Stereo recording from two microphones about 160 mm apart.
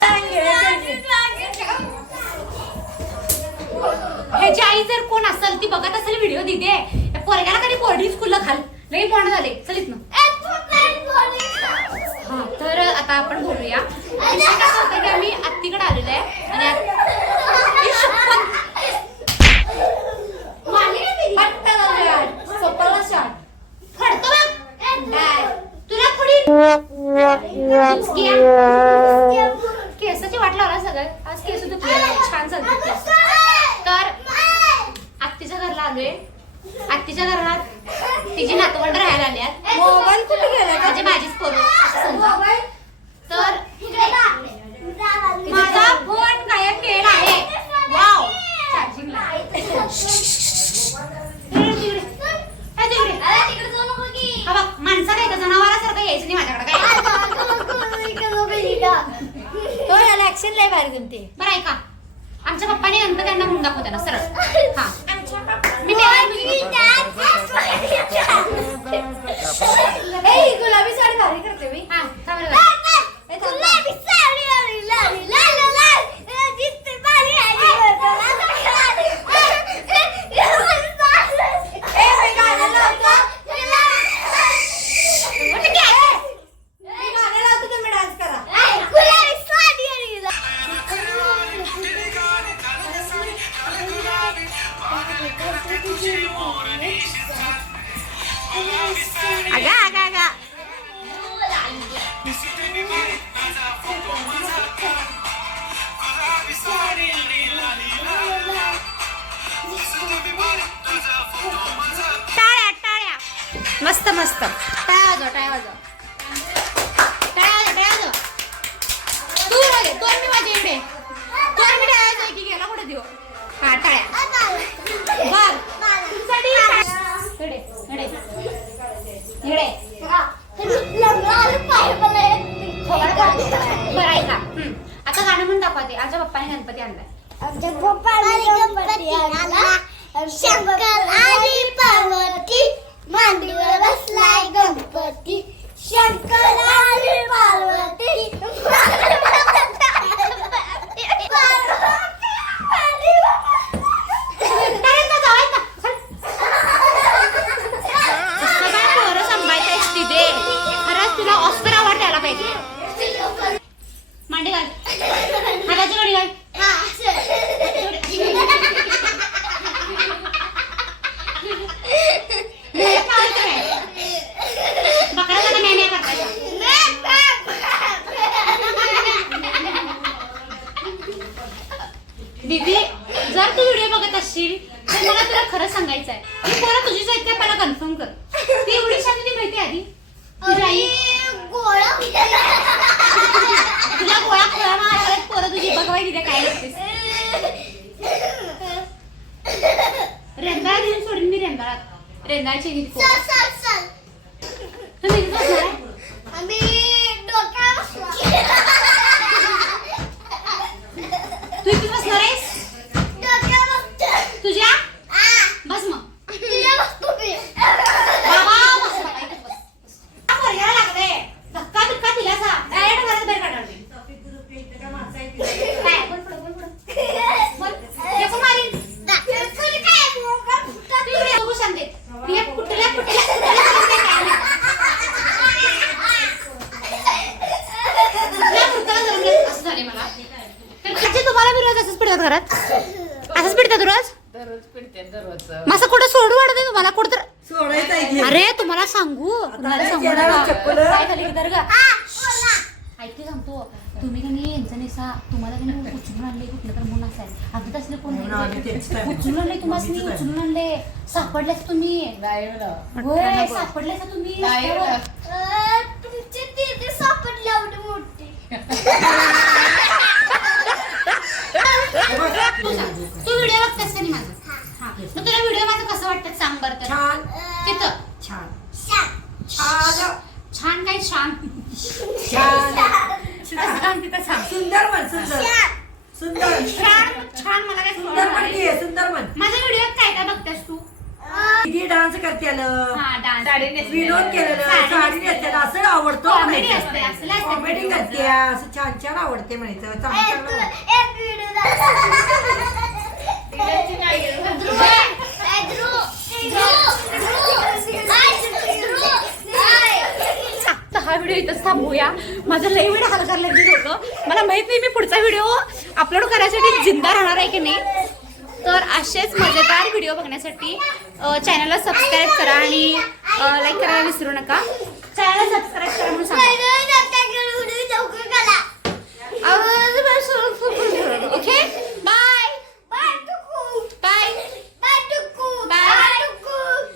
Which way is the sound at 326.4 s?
Centre (ahead or behind).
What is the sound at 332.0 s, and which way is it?
Child singing, 25° right (ahead or behind).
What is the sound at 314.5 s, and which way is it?
A woman's voice, centre (ahead or behind).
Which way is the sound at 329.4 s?
20° right (ahead or behind).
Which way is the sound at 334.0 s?
30° right (ahead or behind).